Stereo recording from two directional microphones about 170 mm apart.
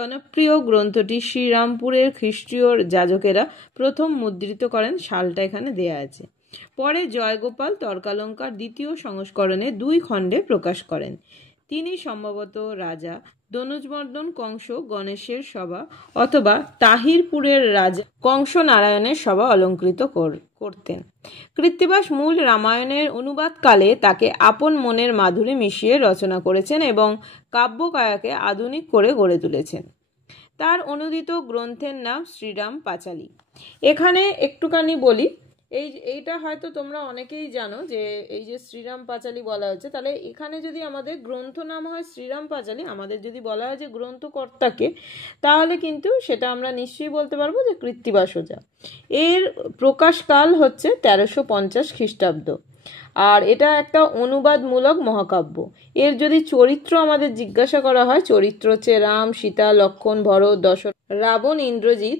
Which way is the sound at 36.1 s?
30° left (ahead or behind).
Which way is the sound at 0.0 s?
40° left (ahead or behind).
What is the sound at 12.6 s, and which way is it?
Speech, 40° left (ahead or behind).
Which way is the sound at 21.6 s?
35° left (ahead or behind).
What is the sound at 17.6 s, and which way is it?
Speech, 30° left (ahead or behind).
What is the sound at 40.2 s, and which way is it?
A woman's voice, 20° left (ahead or behind).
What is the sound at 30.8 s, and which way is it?
A woman's voice, 40° left (ahead or behind).